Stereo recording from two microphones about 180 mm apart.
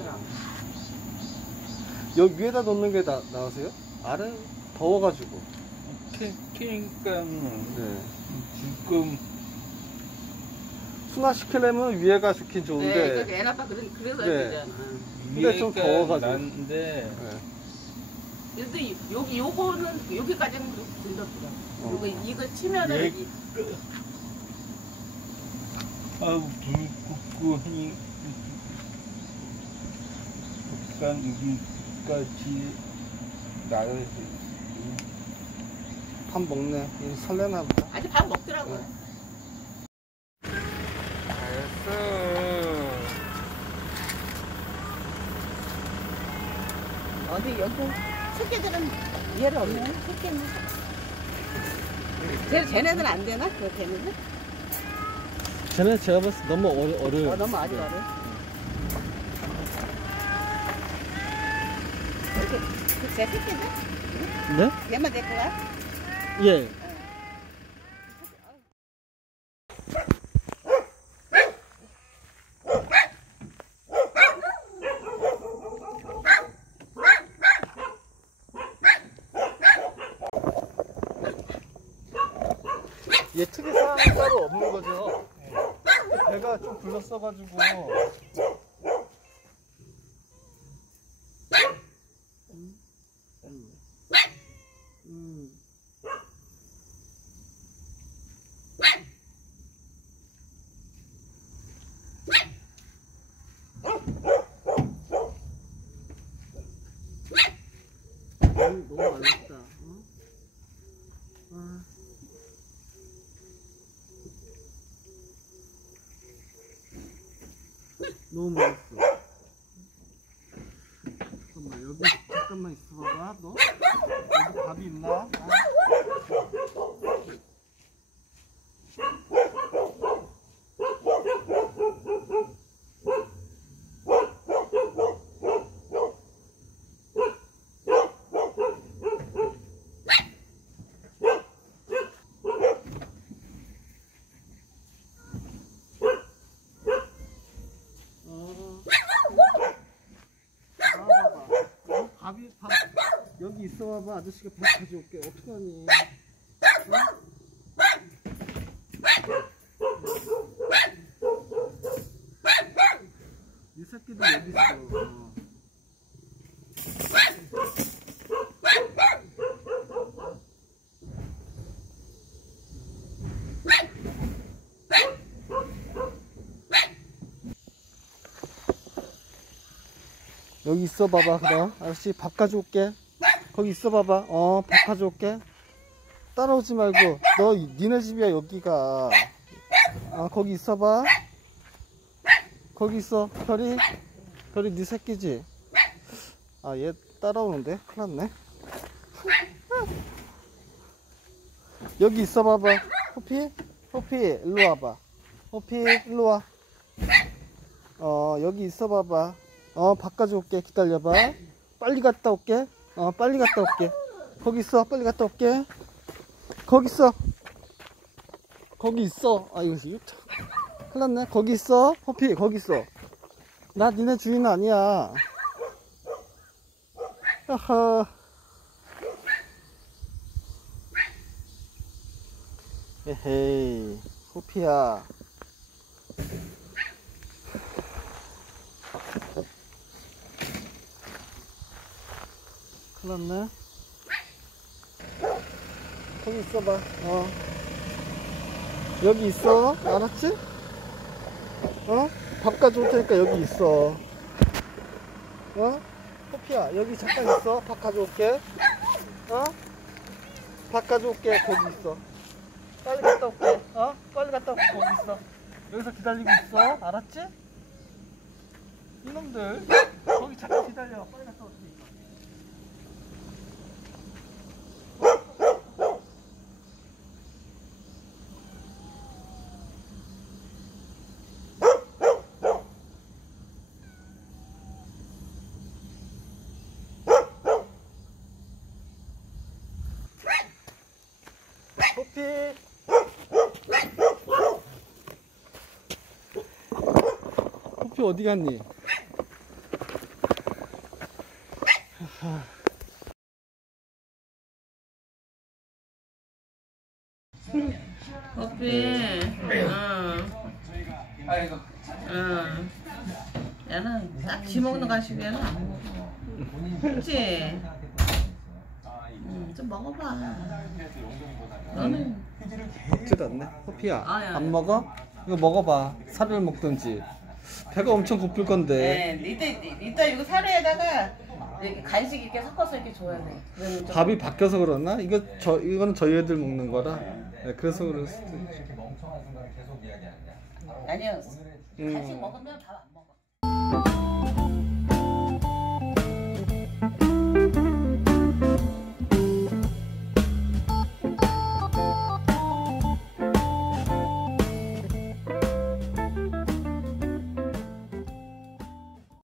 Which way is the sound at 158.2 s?
50° right (ahead or behind).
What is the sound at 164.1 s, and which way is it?
Hiccup, 70° left (ahead or behind).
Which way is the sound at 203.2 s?
25° right (ahead or behind).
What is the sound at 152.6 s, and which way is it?
Dog, 75° left (ahead or behind).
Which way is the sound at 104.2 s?
35° left (ahead or behind).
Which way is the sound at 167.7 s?
40° right (ahead or behind).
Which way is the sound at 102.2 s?
70° left (ahead or behind).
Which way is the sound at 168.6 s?
70° left (ahead or behind).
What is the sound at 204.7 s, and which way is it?
Speech, 30° right (ahead or behind).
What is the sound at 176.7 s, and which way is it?
Dog, 75° left (ahead or behind).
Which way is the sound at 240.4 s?
60° left (ahead or behind).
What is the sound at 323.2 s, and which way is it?
Speech, centre (ahead or behind).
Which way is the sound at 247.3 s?
45° left (ahead or behind).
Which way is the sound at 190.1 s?
15° right (ahead or behind).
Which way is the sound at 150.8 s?
75° left (ahead or behind).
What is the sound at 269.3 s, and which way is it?
Speech, 5° right (ahead or behind).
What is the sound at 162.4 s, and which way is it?
Dog, 70° left (ahead or behind).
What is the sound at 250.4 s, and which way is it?
Vehicle, 20° left (ahead or behind).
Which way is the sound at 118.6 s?
35° left (ahead or behind).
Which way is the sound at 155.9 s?
75° left (ahead or behind).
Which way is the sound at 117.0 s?
55° right (ahead or behind).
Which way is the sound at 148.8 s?
75° left (ahead or behind).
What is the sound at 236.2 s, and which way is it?
Dog, 60° right (ahead or behind).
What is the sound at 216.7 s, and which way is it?
Speech, 20° right (ahead or behind).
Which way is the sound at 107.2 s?
70° left (ahead or behind).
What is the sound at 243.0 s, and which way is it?
Speech, 25° right (ahead or behind).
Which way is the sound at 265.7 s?
10° right (ahead or behind).